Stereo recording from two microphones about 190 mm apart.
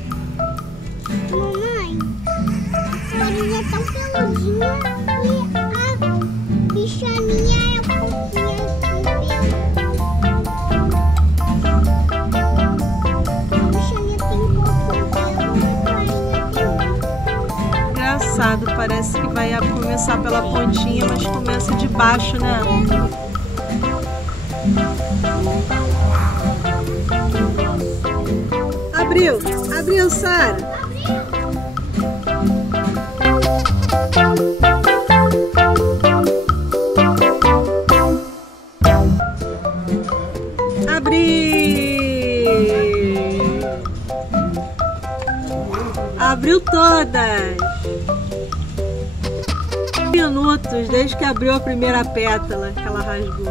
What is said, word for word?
Mamãe, a história é tão peludinha e a bichaninha é pouquinha de pelo. A bichaninha tem pouquinho pelo, a rainha tem muito. Engraçado, parece que vai começar pela pontinha, mas começa de baixo, né? Abriu, abriu, Sara. Abriu todas. Minutos desde que abriu a primeira pétala que ela rasgou.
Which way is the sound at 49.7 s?
Centre (ahead or behind).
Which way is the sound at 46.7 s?
10° right (ahead or behind).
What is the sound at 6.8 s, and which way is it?
Child singing, 40° left (ahead or behind).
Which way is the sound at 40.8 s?
10° right (ahead or behind).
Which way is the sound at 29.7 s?
15° right (ahead or behind).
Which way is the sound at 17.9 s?
Centre (ahead or behind).